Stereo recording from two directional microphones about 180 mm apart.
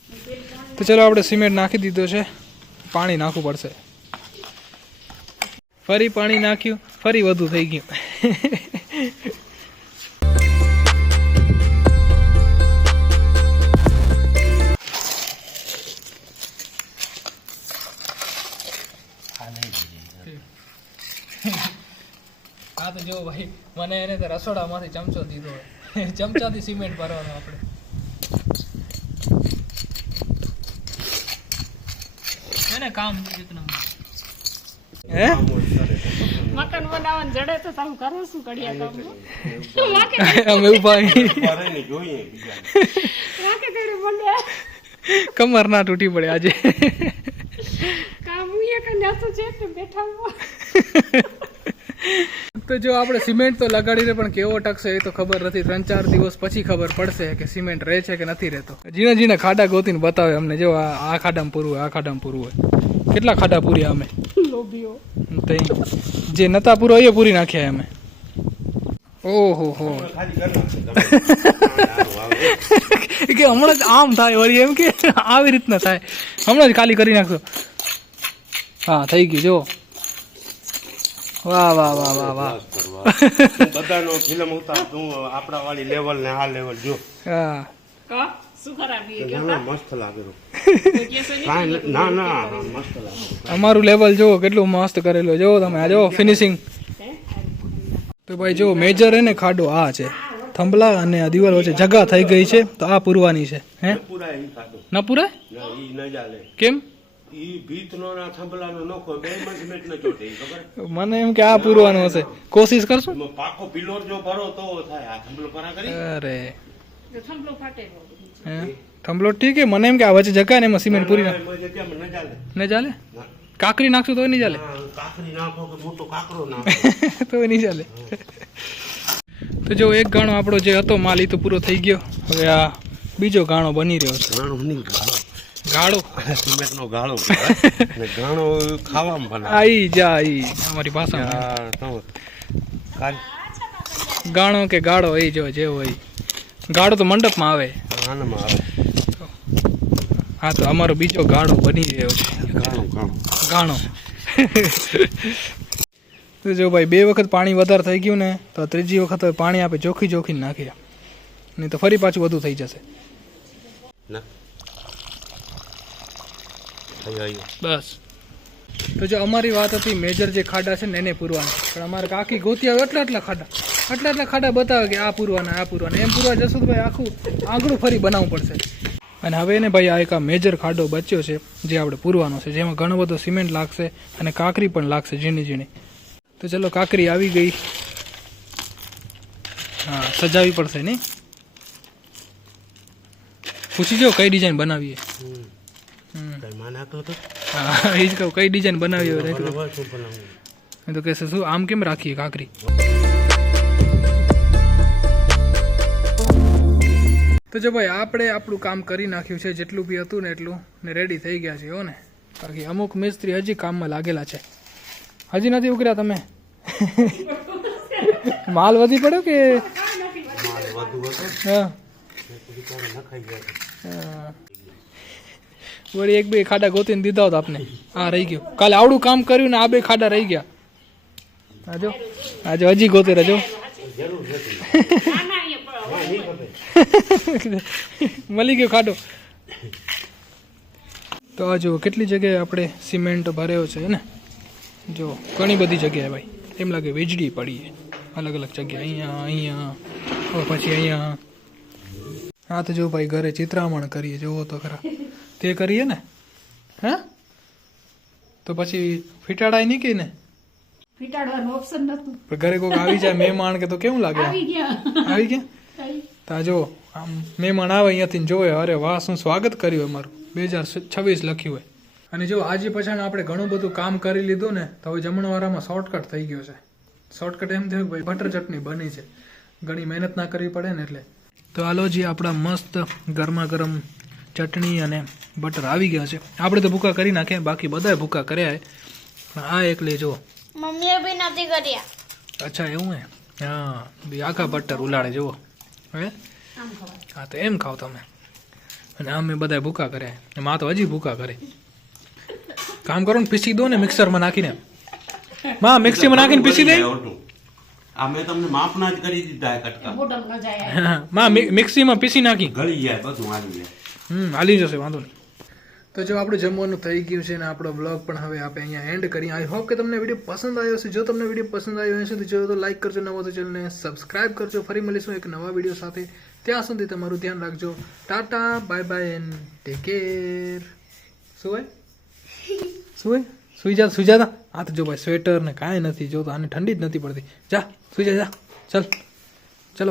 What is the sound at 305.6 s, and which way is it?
Speech, 15° right (ahead or behind).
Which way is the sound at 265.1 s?
Centre (ahead or behind).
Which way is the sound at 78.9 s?
30° right (ahead or behind).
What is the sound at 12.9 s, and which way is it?
Music, centre (ahead or behind).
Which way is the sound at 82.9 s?
Centre (ahead or behind).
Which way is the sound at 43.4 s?
65° right (ahead or behind).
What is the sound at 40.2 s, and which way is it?
A man's voice, centre (ahead or behind).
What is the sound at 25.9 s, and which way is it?
Speech, 20° left (ahead or behind).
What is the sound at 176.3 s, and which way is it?
Speech, 15° left (ahead or behind).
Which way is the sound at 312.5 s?
20° left (ahead or behind).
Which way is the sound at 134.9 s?
25° right (ahead or behind).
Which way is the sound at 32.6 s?
Centre (ahead or behind).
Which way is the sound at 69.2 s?
Centre (ahead or behind).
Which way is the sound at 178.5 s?
30° left (ahead or behind).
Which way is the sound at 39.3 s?
10° right (ahead or behind).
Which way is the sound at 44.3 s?
10° right (ahead or behind).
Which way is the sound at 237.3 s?
Centre (ahead or behind).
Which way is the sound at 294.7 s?
Centre (ahead or behind).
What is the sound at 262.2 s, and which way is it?
Speech, centre (ahead or behind).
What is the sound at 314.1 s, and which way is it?
Speech, centre (ahead or behind).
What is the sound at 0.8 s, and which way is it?
Speech, centre (ahead or behind).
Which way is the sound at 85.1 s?
15° right (ahead or behind).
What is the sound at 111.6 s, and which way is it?
A man's voice, 5° right (ahead or behind).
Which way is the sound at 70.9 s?
10° left (ahead or behind).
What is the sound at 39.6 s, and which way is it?
Speech, 60° right (ahead or behind).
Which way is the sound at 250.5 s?
10° right (ahead or behind).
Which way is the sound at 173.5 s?
25° left (ahead or behind).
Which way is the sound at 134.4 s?
5° right (ahead or behind).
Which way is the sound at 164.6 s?
10° right (ahead or behind).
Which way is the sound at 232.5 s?
Centre (ahead or behind).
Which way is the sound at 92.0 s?
20° right (ahead or behind).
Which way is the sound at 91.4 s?
Centre (ahead or behind).